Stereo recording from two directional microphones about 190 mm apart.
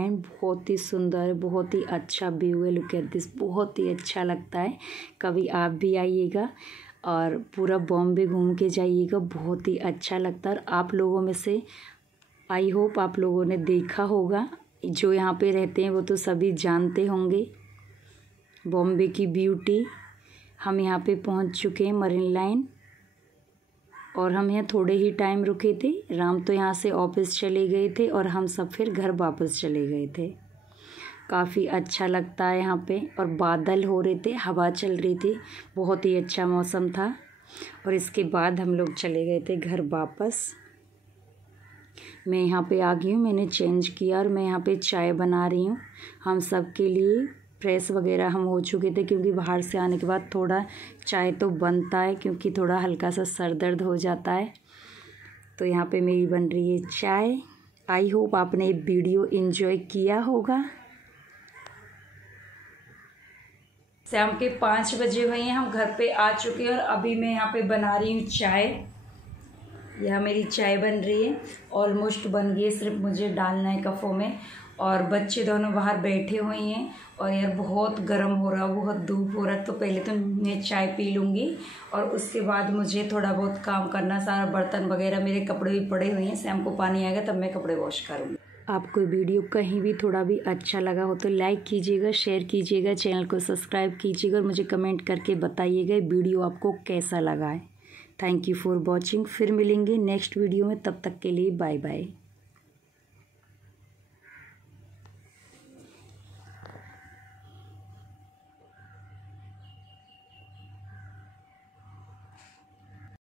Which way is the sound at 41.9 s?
5° right (ahead or behind).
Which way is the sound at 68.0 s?
35° left (ahead or behind).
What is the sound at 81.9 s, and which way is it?
A woman's voice, 10° right (ahead or behind).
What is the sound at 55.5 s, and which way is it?
Speech, 10° right (ahead or behind).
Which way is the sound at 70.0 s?
50° left (ahead or behind).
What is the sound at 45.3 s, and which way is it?
Speech, 10° right (ahead or behind).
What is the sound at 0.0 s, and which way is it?
Speech, 10° right (ahead or behind).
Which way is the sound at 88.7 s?
10° right (ahead or behind).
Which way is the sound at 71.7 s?
20° left (ahead or behind).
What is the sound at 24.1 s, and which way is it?
A woman's voice, 5° right (ahead or behind).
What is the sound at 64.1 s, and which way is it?
A woman's voice, centre (ahead or behind).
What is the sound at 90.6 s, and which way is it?
A woman's voice, 10° right (ahead or behind).